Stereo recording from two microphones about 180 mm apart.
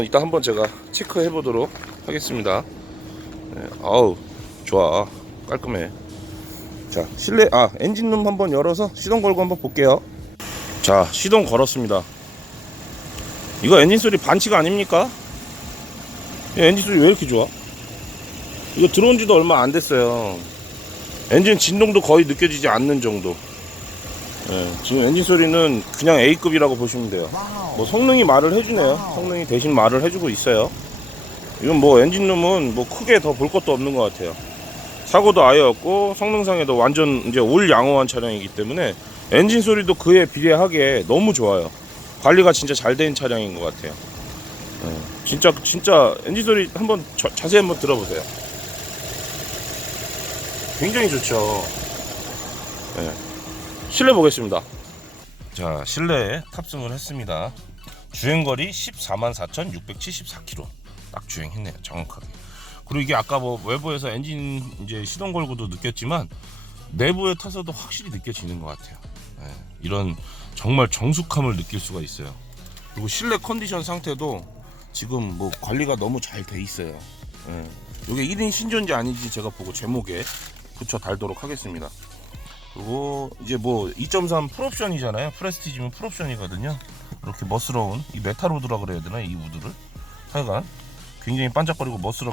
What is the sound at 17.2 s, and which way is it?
Speech, 40° left (ahead or behind).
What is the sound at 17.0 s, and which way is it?
Speech, 25° left (ahead or behind).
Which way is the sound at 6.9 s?
20° right (ahead or behind).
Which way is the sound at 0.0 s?
10° right (ahead or behind).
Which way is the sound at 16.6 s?
5° left (ahead or behind).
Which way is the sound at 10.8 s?
Centre (ahead or behind).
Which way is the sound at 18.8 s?
40° left (ahead or behind).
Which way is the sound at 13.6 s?
5° left (ahead or behind).